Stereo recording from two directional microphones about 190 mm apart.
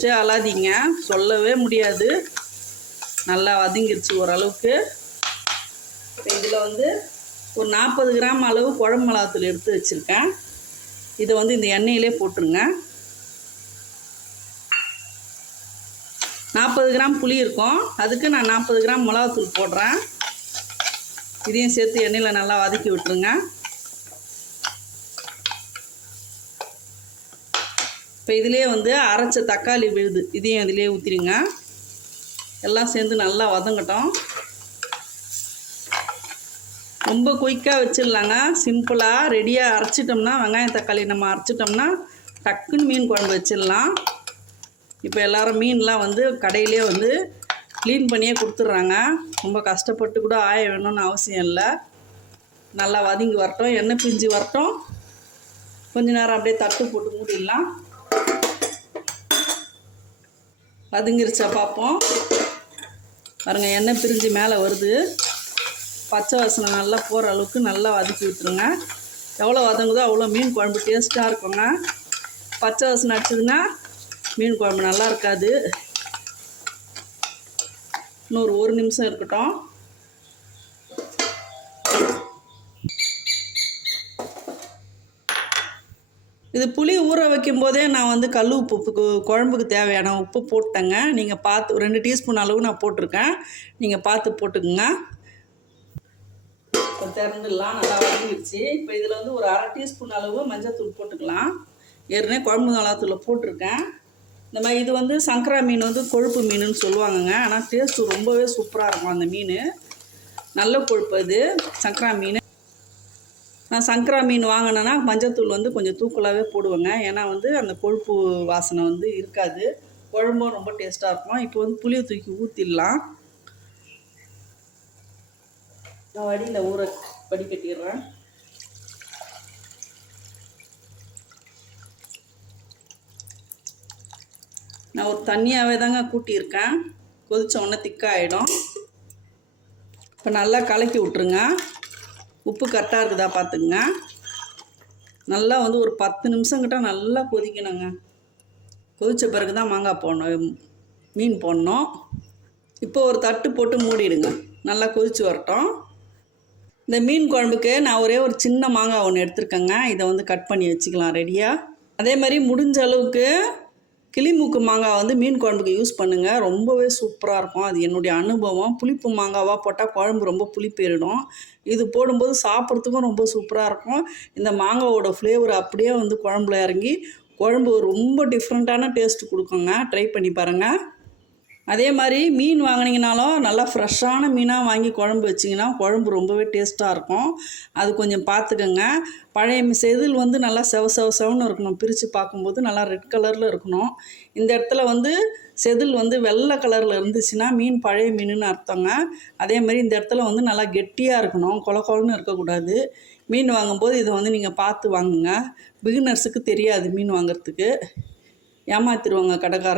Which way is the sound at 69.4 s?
45° right (ahead or behind).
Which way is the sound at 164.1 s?
40° right (ahead or behind).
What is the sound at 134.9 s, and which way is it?
Speech, 55° right (ahead or behind).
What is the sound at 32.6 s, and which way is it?
Speech, 50° right (ahead or behind).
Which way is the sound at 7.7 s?
50° right (ahead or behind).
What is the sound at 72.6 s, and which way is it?
Speech, 50° right (ahead or behind).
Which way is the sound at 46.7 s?
50° right (ahead or behind).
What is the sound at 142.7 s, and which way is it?
Speech, 50° right (ahead or behind).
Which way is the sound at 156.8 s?
40° right (ahead or behind).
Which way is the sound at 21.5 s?
50° right (ahead or behind).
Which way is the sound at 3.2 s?
50° right (ahead or behind).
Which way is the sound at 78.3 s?
40° right (ahead or behind).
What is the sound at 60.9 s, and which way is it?
Speech, 45° right (ahead or behind).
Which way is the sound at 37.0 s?
50° right (ahead or behind).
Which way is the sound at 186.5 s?
35° right (ahead or behind).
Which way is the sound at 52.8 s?
50° right (ahead or behind).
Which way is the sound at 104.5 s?
35° right (ahead or behind).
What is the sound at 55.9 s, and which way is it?
Speech, 50° right (ahead or behind).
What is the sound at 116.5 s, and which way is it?
Speech, 45° right (ahead or behind).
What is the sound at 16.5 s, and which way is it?
Speech, 50° right (ahead or behind).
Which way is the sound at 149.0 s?
50° right (ahead or behind).